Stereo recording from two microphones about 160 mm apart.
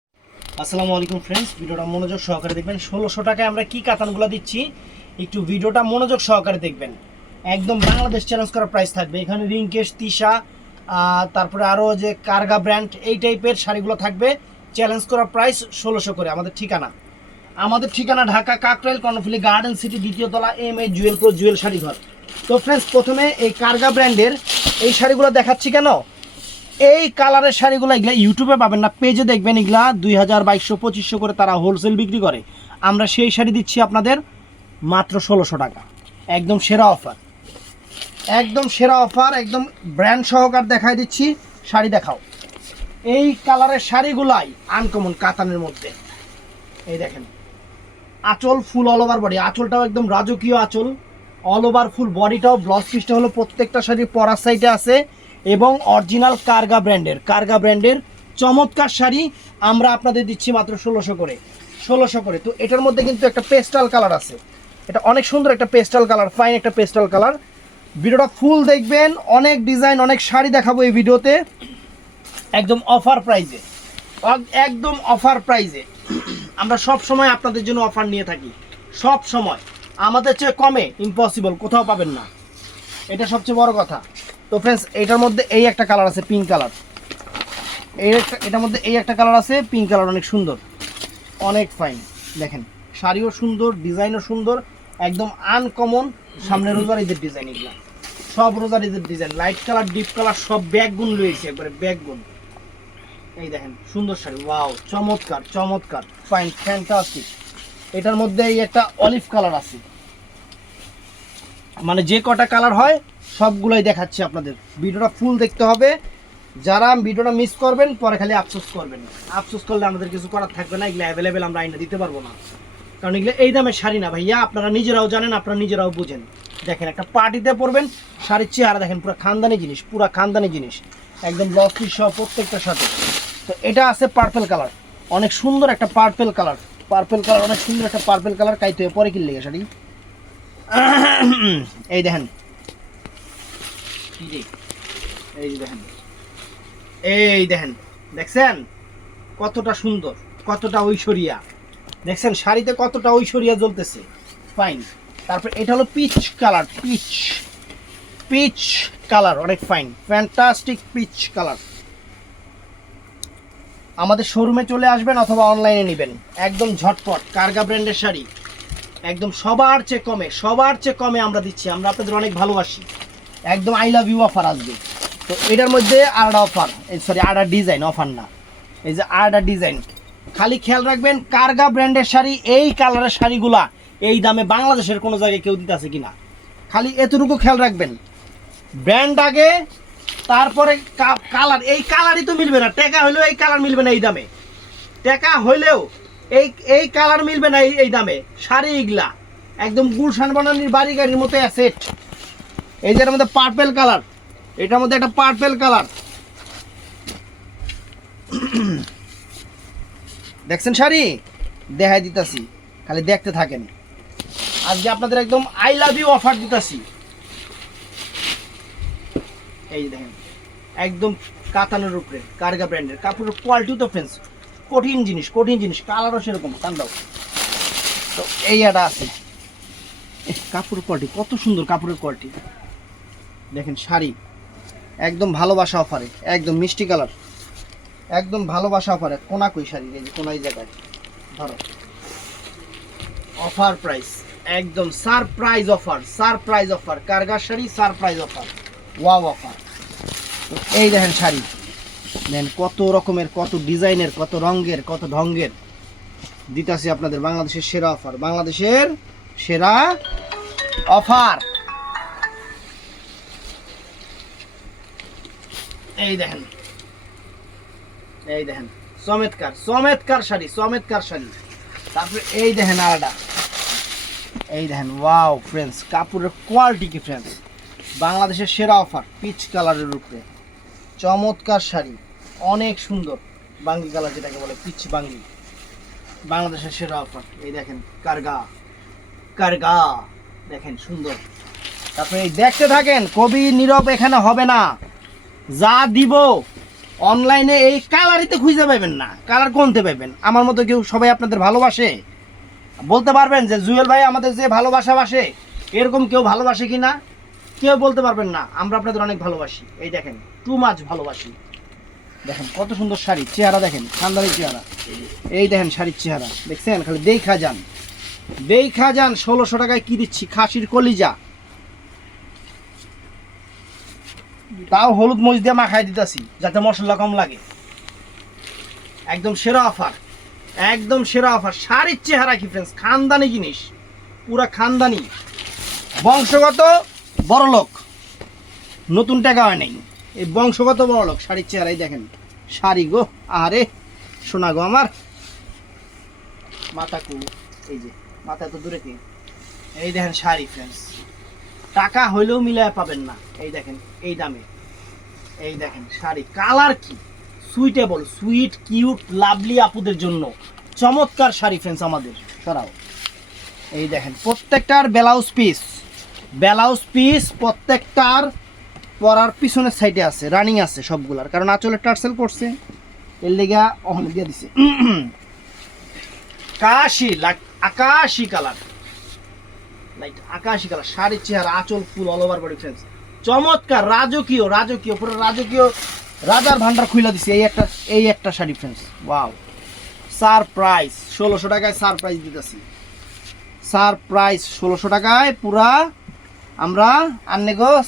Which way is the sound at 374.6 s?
10° right (ahead or behind).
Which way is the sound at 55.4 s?
15° left (ahead or behind).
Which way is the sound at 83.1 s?
40° left (ahead or behind).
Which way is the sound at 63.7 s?
5° left (ahead or behind).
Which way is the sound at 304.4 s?
Centre (ahead or behind).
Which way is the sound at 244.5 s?
10° left (ahead or behind).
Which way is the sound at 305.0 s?
15° left (ahead or behind).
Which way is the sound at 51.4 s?
10° left (ahead or behind).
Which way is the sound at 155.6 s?
5° right (ahead or behind).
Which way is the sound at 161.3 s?
30° left (ahead or behind).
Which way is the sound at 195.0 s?
Centre (ahead or behind).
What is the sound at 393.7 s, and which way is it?
Speech, 5° left (ahead or behind).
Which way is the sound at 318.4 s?
30° left (ahead or behind).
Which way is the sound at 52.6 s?
5° left (ahead or behind).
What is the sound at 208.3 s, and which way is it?
A man's voice, 25° left (ahead or behind).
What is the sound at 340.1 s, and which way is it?
Speech, 25° left (ahead or behind).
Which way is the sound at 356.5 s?
25° left (ahead or behind).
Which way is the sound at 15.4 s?
20° right (ahead or behind).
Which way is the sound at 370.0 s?
Centre (ahead or behind).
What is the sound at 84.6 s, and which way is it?
Speech, 5° right (ahead or behind).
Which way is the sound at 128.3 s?
35° left (ahead or behind).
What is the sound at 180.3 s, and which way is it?
A man's voice, 35° left (ahead or behind).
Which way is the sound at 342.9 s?
5° left (ahead or behind).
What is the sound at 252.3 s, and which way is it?
Speech, 5° left (ahead or behind).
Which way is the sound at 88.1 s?
10° left (ahead or behind).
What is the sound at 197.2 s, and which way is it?
A man's voice, 10° left (ahead or behind).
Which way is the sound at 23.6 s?
20° left (ahead or behind).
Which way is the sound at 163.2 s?
15° right (ahead or behind).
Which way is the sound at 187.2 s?
15° left (ahead or behind).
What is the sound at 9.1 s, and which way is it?
Speech, 20° right (ahead or behind).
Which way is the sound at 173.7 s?
10° left (ahead or behind).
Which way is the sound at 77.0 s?
15° left (ahead or behind).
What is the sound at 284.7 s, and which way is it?
A man's voice, 30° left (ahead or behind).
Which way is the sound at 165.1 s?
Centre (ahead or behind).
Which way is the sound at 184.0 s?
25° left (ahead or behind).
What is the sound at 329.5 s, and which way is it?
Speech, 10° left (ahead or behind).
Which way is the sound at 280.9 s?
20° left (ahead or behind).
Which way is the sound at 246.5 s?
5° left (ahead or behind).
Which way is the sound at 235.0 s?
5° left (ahead or behind).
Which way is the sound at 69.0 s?
15° left (ahead or behind).